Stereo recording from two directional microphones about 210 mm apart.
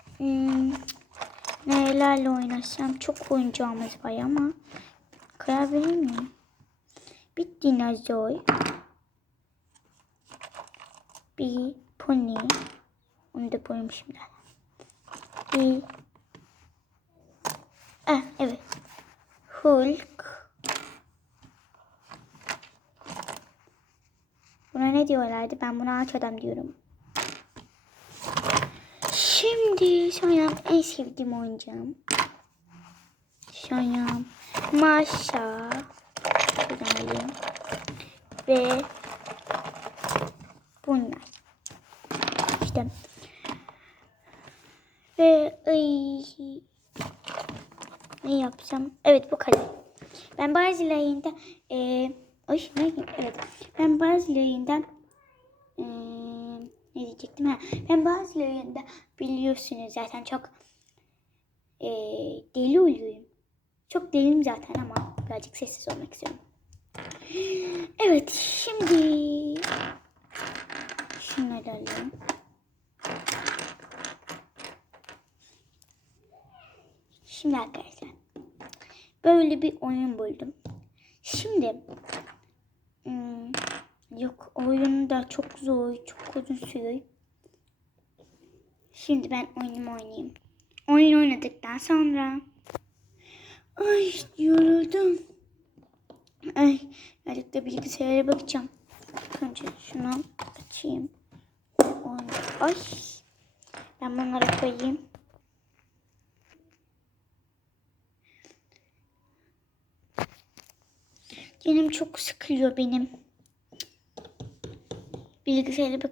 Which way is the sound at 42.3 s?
20° right (ahead or behind).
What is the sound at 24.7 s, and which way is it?
Speech, 10° left (ahead or behind).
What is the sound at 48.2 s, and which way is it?
Speech, 5° right (ahead or behind).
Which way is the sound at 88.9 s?
5° left (ahead or behind).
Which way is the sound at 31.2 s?
15° left (ahead or behind).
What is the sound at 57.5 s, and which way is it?
Speech, 5° left (ahead or behind).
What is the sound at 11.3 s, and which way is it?
A child's voice, 10° left (ahead or behind).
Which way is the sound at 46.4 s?
Centre (ahead or behind).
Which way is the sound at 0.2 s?
5° right (ahead or behind).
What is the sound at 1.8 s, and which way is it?
Speech, 5° left (ahead or behind).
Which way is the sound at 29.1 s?
5° right (ahead or behind).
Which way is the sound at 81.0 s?
5° left (ahead or behind).